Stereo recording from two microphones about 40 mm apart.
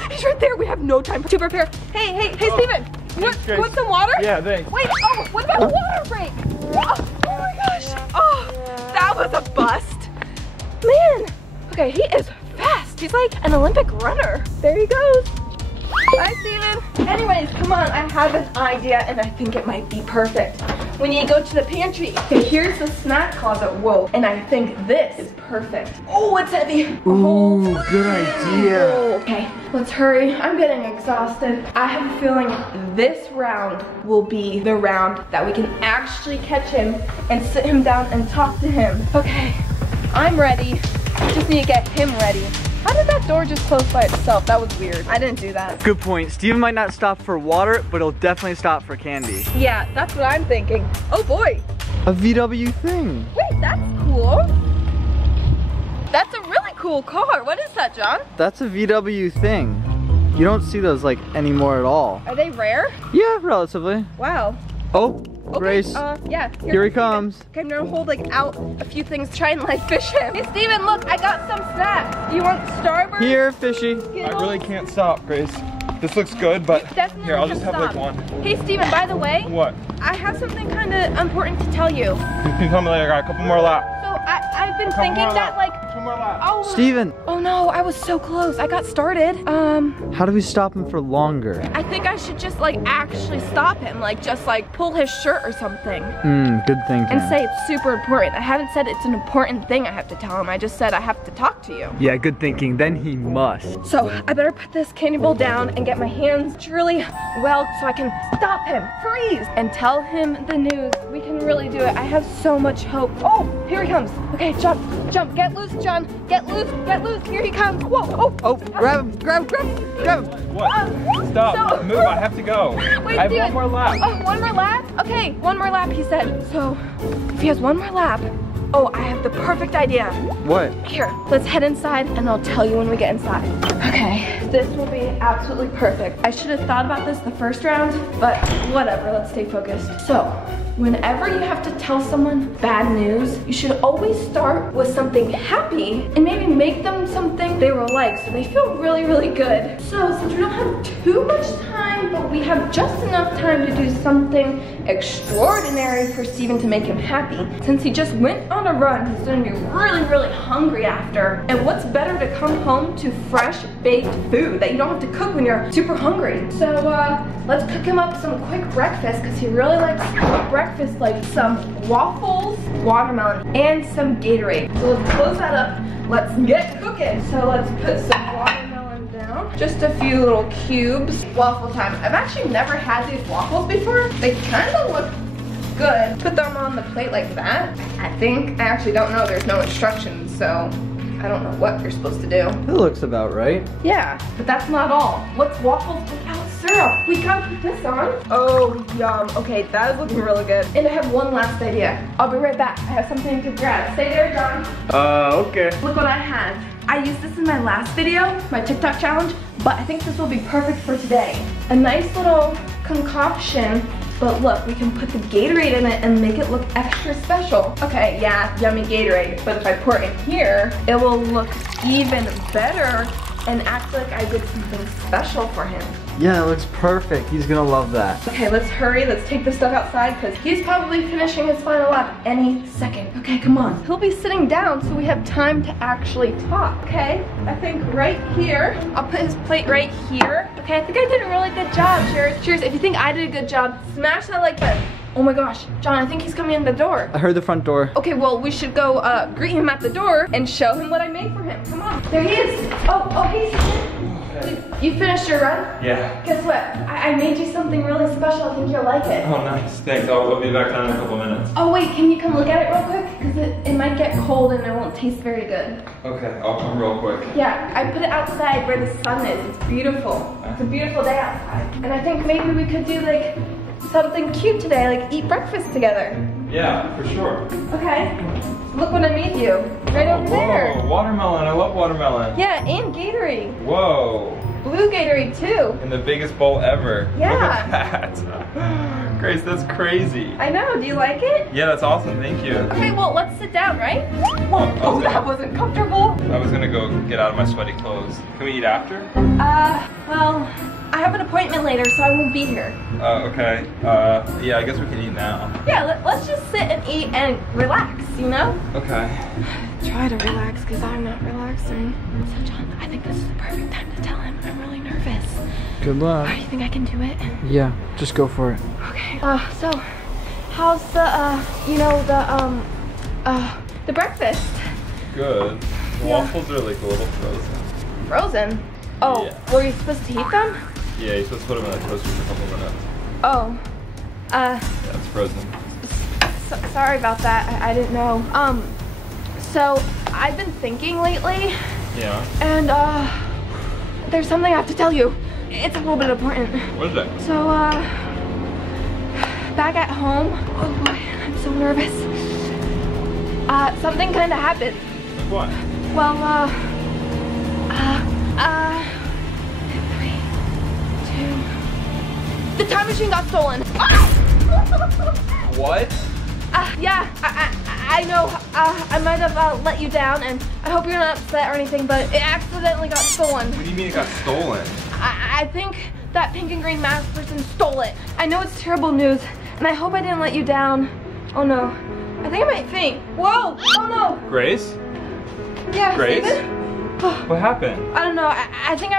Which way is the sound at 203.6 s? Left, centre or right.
Centre.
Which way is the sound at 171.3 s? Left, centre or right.
Left.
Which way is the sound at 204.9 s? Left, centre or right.
Centre.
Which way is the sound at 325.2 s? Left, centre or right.
Centre.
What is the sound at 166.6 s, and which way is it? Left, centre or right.
A woman's voice, centre.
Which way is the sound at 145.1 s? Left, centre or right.
Centre.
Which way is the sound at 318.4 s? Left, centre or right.
Left.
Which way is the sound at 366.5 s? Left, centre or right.
Left.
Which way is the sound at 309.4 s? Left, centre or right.
Left.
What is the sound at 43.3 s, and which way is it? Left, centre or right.
Speech, centre.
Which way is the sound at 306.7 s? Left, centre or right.
Centre.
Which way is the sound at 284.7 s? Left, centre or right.
Right.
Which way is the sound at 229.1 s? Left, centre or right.
Left.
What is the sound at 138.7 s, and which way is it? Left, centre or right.
A woman's voice, centre.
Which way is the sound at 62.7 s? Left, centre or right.
Centre.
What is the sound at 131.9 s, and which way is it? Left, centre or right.
A woman's voice, left.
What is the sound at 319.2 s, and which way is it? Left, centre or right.
Speech, centre.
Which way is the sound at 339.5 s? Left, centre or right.
Centre.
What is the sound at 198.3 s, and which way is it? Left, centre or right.
Speech, left.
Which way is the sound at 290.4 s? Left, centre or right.
Left.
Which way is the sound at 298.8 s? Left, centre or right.
Left.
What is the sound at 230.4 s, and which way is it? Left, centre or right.
A woman's voice, centre.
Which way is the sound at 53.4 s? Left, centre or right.
Left.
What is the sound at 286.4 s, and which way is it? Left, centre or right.
A woman's voice, centre.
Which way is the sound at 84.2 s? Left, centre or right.
Right.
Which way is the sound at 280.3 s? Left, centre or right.
Centre.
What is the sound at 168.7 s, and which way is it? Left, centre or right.
A woman's voice, left.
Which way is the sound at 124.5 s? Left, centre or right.
Right.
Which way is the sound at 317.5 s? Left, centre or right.
Centre.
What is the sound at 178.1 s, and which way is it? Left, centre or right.
Speech, right.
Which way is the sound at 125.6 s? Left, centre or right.
Right.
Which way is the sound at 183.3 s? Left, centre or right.
Centre.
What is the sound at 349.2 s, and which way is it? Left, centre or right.
A woman's voice, left.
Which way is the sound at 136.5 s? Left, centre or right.
Centre.